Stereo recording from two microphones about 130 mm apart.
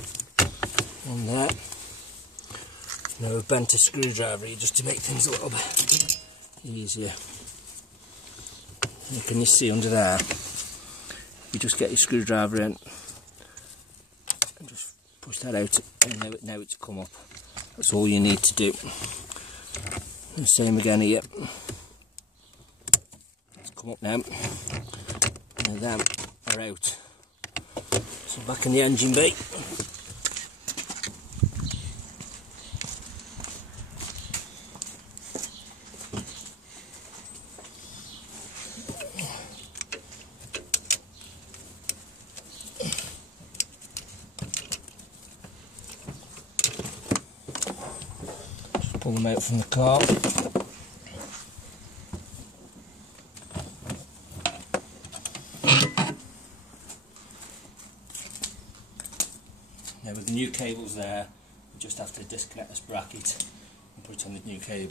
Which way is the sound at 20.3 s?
35° left (ahead or behind).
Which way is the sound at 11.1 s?
10° left (ahead or behind).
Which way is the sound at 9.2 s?
55° left (ahead or behind).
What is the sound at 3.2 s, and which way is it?
Speech, 40° left (ahead or behind).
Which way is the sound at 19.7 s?
20° left (ahead or behind).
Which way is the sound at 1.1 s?
35° left (ahead or behind).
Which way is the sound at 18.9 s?
60° left (ahead or behind).